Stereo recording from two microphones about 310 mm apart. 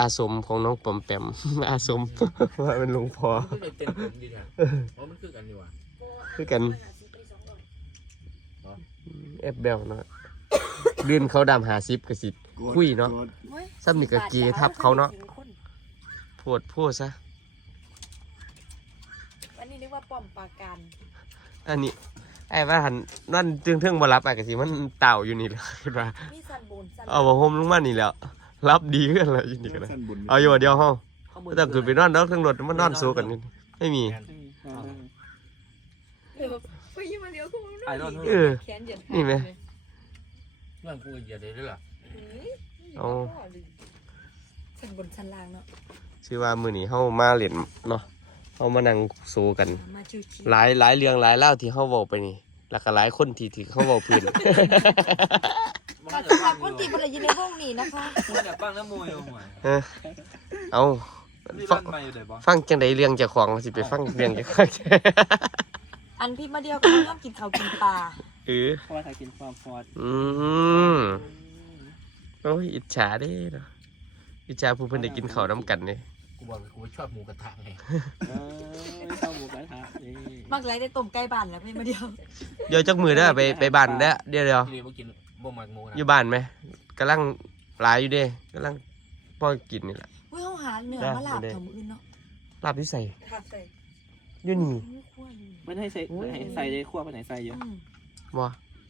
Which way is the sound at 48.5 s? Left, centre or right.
Left.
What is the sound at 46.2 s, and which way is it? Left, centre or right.
Speech, centre.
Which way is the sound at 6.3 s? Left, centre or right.
Centre.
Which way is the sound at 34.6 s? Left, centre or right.
Centre.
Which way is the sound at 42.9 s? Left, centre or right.
Centre.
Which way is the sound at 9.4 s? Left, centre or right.
Centre.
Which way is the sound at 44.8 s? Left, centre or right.
Left.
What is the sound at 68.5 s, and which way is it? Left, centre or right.
Speech, centre.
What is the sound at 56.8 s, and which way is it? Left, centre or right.
Speech, left.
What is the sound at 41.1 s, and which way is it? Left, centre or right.
Speech, centre.